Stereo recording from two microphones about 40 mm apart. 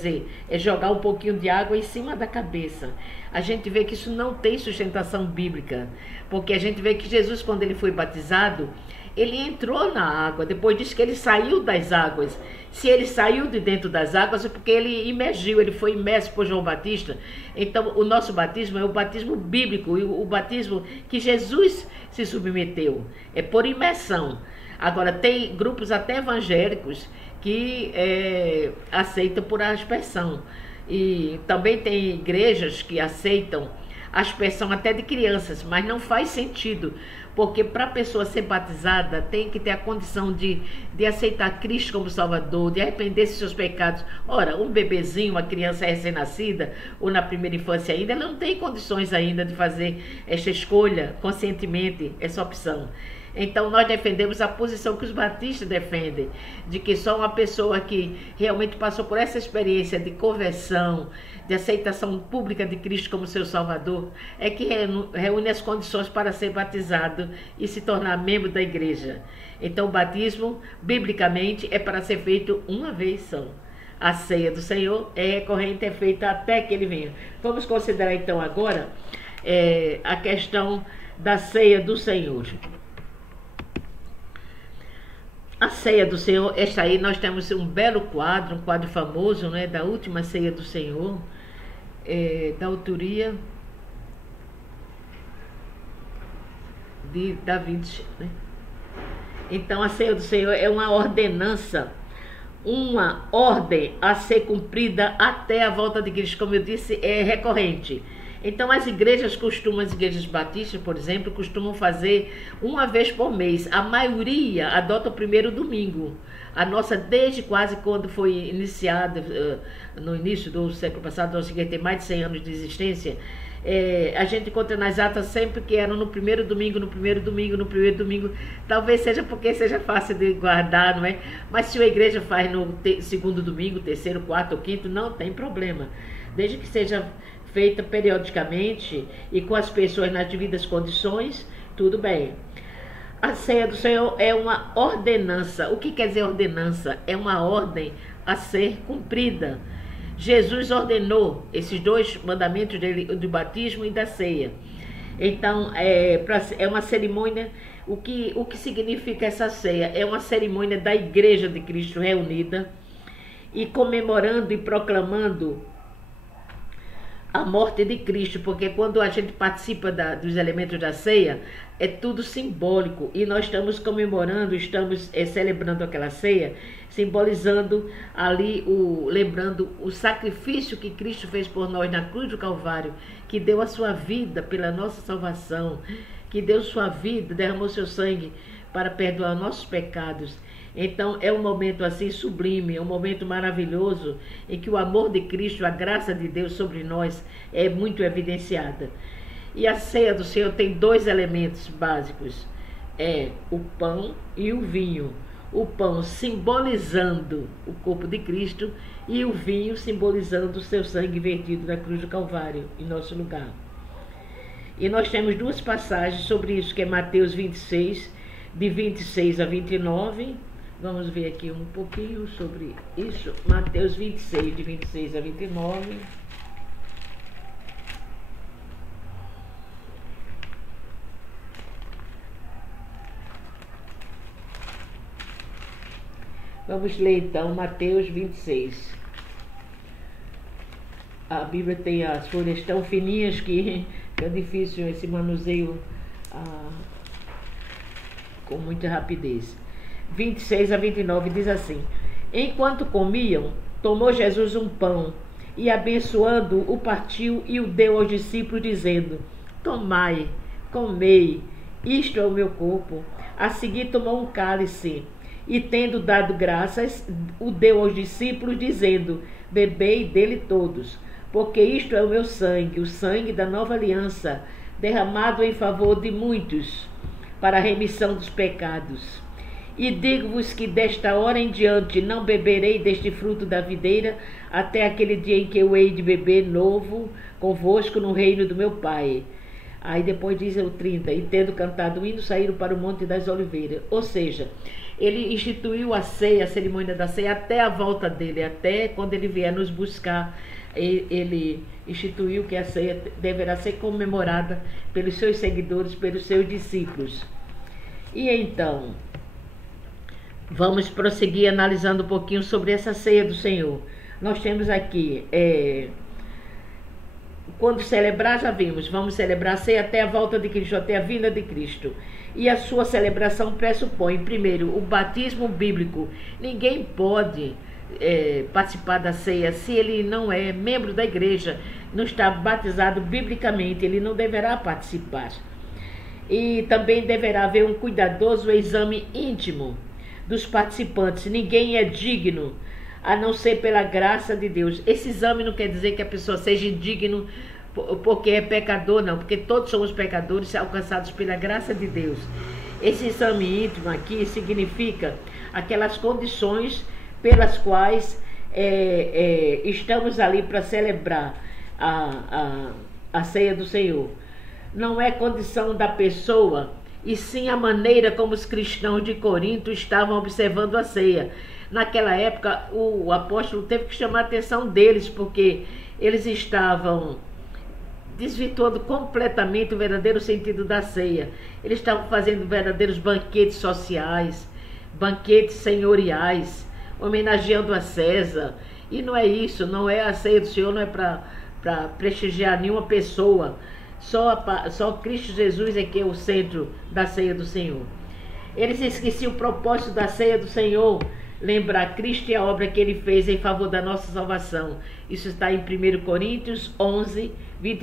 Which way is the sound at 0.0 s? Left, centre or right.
Centre.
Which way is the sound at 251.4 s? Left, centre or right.
Centre.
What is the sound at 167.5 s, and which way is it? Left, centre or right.
A woman's voice, centre.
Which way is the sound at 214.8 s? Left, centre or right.
Centre.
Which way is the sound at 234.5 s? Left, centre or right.
Left.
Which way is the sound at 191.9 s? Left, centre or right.
Centre.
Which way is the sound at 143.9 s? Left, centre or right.
Left.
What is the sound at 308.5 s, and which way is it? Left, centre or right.
Speech, left.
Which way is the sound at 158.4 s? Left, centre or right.
Centre.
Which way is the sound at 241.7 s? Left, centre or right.
Left.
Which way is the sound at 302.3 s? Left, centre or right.
Left.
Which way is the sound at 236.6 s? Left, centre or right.
Left.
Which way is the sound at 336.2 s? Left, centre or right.
Centre.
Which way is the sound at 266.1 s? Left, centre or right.
Left.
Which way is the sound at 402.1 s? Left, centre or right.
Centre.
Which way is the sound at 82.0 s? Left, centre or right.
Centre.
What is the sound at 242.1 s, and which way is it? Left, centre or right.
Speech, left.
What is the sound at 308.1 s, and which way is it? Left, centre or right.
Speech, left.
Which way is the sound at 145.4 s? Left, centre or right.
Centre.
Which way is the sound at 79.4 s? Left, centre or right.
Centre.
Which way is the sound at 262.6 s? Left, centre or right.
Left.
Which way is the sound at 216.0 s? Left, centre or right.
Left.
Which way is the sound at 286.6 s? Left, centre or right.
Left.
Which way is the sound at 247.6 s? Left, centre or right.
Left.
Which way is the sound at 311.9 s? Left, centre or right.
Centre.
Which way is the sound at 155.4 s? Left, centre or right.
Left.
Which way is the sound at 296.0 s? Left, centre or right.
Centre.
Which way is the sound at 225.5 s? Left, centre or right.
Left.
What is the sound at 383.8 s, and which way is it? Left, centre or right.
A man's voice, centre.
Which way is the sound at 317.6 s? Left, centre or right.
Left.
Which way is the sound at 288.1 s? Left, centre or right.
Left.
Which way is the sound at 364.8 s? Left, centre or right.
Left.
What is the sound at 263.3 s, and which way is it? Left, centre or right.
A woman's voice, centre.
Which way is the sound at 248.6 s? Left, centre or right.
Left.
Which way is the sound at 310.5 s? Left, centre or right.
Centre.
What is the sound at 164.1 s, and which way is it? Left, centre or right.
A woman's voice, left.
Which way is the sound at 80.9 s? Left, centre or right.
Left.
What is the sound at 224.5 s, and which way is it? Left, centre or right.
Speech, left.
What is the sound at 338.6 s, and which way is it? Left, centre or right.
A woman's voice, centre.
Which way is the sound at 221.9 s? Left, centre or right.
Left.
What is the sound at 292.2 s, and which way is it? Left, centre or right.
A woman's voice, left.